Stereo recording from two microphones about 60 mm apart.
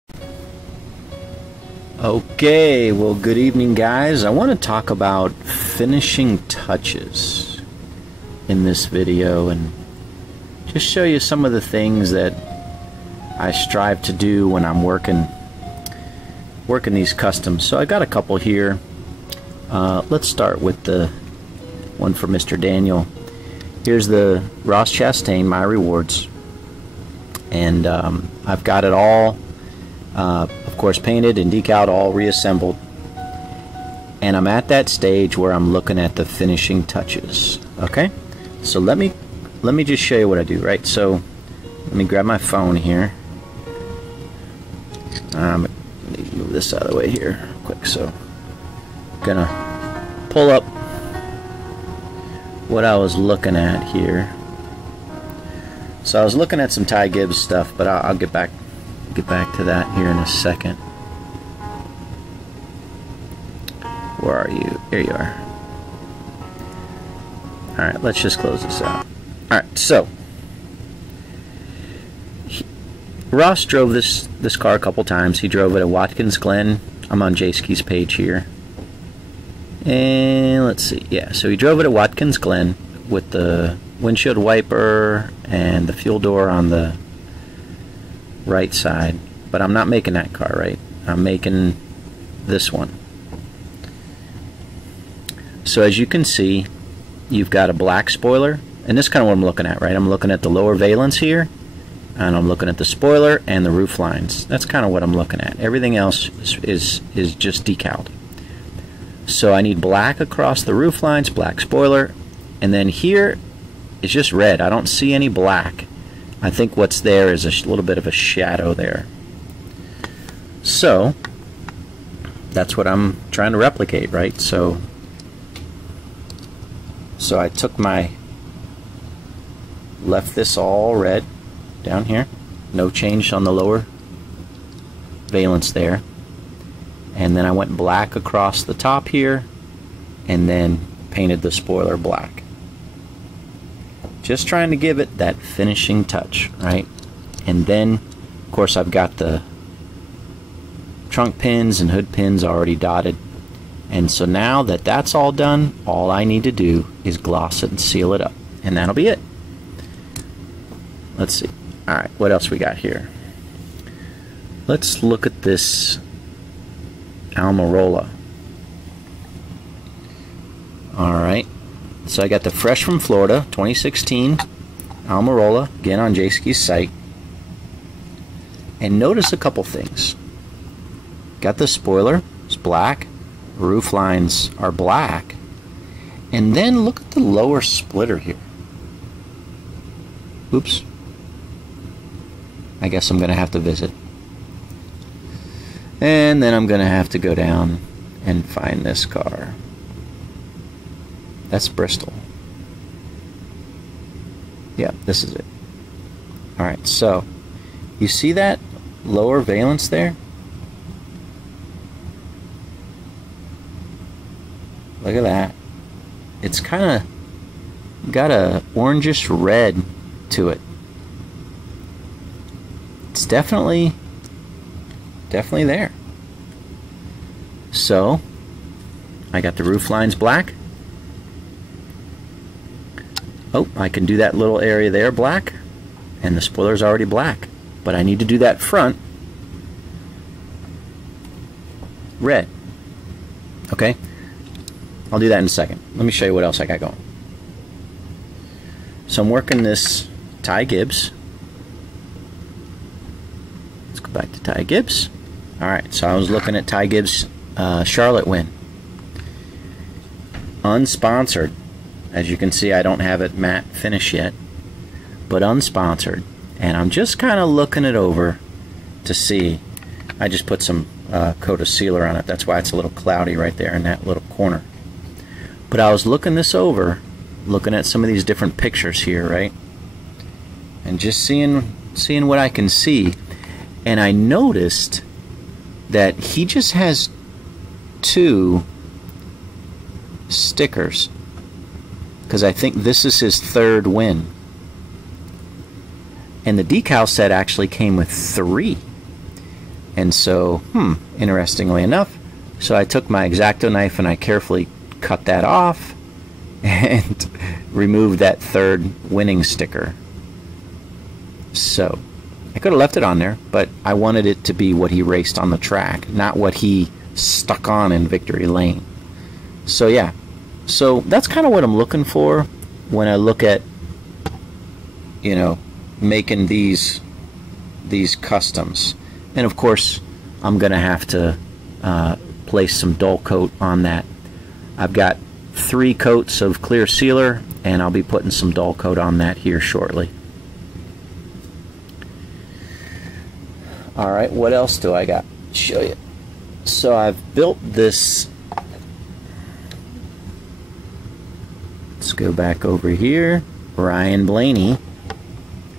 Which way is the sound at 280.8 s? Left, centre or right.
Centre.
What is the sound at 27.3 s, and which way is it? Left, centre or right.
Speech, centre.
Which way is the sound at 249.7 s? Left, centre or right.
Centre.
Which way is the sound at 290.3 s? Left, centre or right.
Centre.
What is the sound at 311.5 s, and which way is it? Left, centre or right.
Speech, centre.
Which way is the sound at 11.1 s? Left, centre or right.
Centre.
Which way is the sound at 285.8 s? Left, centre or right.
Centre.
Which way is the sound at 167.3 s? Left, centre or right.
Centre.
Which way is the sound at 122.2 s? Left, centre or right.
Centre.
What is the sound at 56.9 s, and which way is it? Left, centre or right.
Speech, centre.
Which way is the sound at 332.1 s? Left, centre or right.
Centre.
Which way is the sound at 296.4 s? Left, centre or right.
Centre.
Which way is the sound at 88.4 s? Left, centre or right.
Centre.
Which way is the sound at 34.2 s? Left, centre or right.
Centre.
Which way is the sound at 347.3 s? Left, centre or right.
Right.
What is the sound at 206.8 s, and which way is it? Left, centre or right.
Speech, centre.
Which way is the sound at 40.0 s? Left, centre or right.
Centre.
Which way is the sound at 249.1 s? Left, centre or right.
Right.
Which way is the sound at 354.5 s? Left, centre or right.
Centre.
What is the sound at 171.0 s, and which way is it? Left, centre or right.
Vehicle, centre.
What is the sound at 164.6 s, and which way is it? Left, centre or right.
Speech, centre.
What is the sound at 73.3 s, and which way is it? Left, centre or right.
Speech, centre.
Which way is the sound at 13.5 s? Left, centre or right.
Centre.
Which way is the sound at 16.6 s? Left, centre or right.
Centre.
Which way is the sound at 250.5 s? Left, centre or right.
Centre.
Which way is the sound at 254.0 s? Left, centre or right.
Centre.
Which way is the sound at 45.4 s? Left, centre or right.
Centre.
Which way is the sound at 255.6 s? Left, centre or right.
Centre.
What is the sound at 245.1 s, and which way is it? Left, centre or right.
Speech, right.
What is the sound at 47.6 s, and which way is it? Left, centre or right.
Music, centre.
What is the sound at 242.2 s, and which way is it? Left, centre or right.
Speech, centre.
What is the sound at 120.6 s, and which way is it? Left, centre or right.
Speech, centre.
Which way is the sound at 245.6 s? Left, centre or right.
Right.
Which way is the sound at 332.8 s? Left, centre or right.
Centre.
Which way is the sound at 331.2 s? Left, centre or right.
Centre.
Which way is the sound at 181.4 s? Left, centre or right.
Centre.